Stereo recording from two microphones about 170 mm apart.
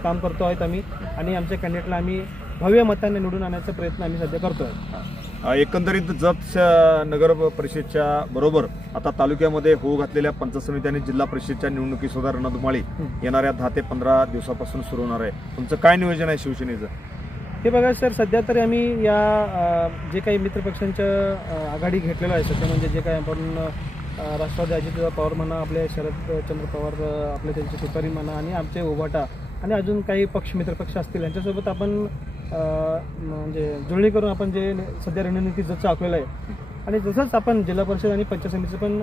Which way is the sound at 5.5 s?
5° right (ahead or behind).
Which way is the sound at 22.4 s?
30° left (ahead or behind).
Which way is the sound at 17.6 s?
10° left (ahead or behind).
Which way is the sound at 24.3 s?
5° left (ahead or behind).